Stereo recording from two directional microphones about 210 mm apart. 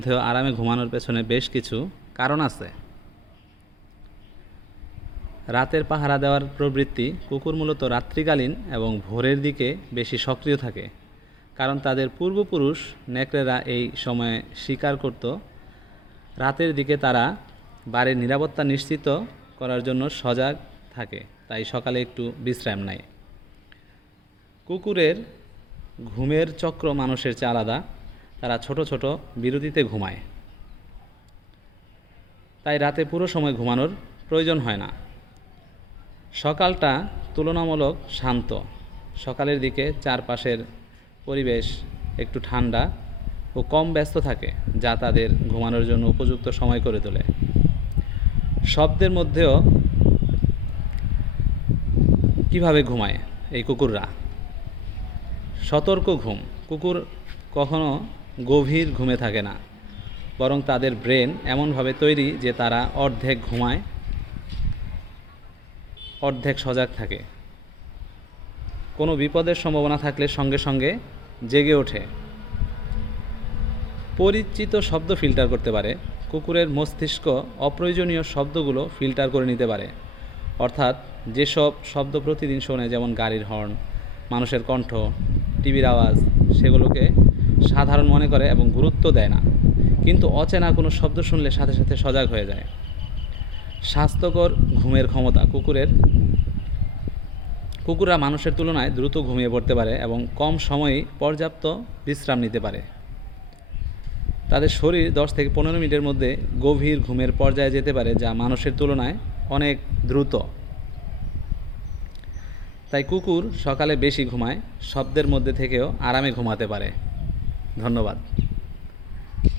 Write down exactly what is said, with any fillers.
আরামে ঘুমানোর পেছনে বেশ কিছু কারণ আছে। রাতের পাহারা দেওয়ার প্রবৃত্তি কুকুর মূলত রাত্রিকালীন এবং ভোরের দিকে বেশি সক্রিয় থাকে, কারণ তাদের পূর্বপুরুষ নেকড়েরা এই সময়ে শিকার করত। রাতের দিকে তারা বাড়ির নিরাপত্তা নিশ্চিত করার জন্য সজাগ থাকে, তাই সকালে একটু বিশ্রাম নেয়। কুকুরের ঘুমের চক্র মানুষের চেয়ে আলাদা, তারা ছোট ছোট বিরতিতে ঘুমায়, তাই রাতে পুরো সময় ঘুমানোর প্রয়োজন হয় না। সকালটা তুলনামূলক শান্ত, সকালের দিকে চারপাশের পরিবেশ একটু ঠান্ডা ও কম ব্যস্ত থাকে, যা তাদের ঘুমানোর জন্য উপযুক্ত সময় করে তোলে। শব্দের মধ্যেও কিভাবে ঘুমায় এই কুকুররা? সতর্ক ঘুম। কুকুর কখনো গভীর ঘুমে থাকে না, বরং তাদের ব্রেন এমনভাবে তৈরি যে তারা অর্ধেক ঘুমায়, অর্ধেক সজাগ থাকে। কোনো বিপদের সম্ভাবনা থাকলে সঙ্গে সঙ্গে জেগে ওঠে। পরিচিত শব্দ ফিল্টার করতে পারে। কুকুরের মস্তিষ্ক অপ্রয়োজনীয় শব্দগুলো ফিল্টার করে নিতে পারে, অর্থাৎ যেসব শব্দ প্রতিদিন শোনে, যেমন গাড়ির হর্ন, মানুষের কণ্ঠ, টিভির আওয়াজ, সেগুলোকে সাধারণ মনে করে এবং গুরুত্ব দেয় না, কিন্তু অচেনা কোনো শব্দ শুনলে সাথে সাথে সজাগ হয়ে যায়। স্বাস্থ্যকর ঘুমের ক্ষমতা। কুকুরের কুকুররা মানুষের তুলনায় দ্রুত ঘুমিয়ে পড়তে পারে এবং কম সময়েই পর্যাপ্ত বিশ্রাম নিতে পারে। তাদের শরীর দশ থেকে পনেরো মিনিটের মধ্যে গভীর ঘুমের পর্যায়ে যেতে পারে, যা মানুষের তুলনায় অনেক দ্রুত। তাই কুকুর সকালে বেশি ঘুমায়, শব্দের মধ্যে থেকেও আরামে ঘুমাতে পারে। ধন্যবাদ।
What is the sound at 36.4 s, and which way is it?
A man's voice, 20° right (ahead or behind).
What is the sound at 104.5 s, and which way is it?
Speech, 20° right (ahead or behind).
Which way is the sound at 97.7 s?
25° right (ahead or behind).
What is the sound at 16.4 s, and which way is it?
A man's voice, 25° right (ahead or behind).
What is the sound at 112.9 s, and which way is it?
A man's voice, 20° right (ahead or behind).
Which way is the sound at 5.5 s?
20° right (ahead or behind).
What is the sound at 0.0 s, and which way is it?
A man's voice, 25° right (ahead or behind).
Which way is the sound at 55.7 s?
25° right (ahead or behind).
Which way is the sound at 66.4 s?
20° right (ahead or behind).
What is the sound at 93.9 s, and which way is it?
A man's voice, 20° right (ahead or behind).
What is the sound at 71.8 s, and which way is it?
A man's voice, 20° right (ahead or behind).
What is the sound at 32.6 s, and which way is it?
A man's voice, 20° right (ahead or behind).